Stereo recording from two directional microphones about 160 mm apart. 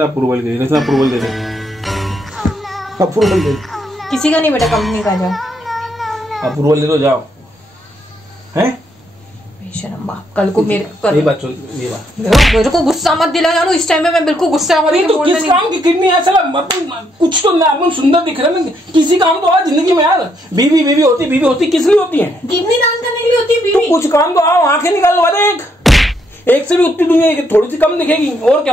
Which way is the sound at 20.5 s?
25° right (ahead or behind).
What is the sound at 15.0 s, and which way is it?
A woman's voice, 30° right (ahead or behind).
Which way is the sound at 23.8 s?
20° left (ahead or behind).